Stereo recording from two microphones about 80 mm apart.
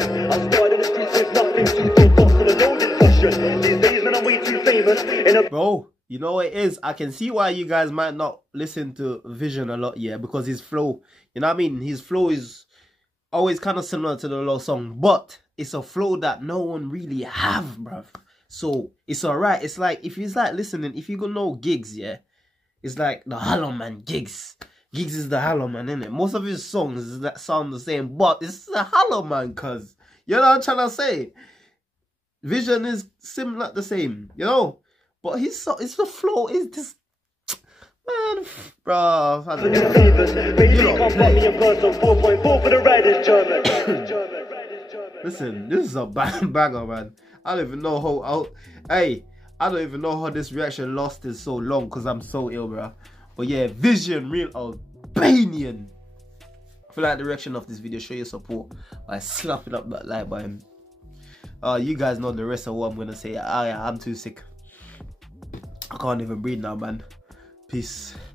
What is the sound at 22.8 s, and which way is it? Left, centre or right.
Speech, centre.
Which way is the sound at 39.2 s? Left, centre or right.
Centre.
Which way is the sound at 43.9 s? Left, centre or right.
Left.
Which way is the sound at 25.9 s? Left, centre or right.
Centre.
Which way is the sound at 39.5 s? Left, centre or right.
Left.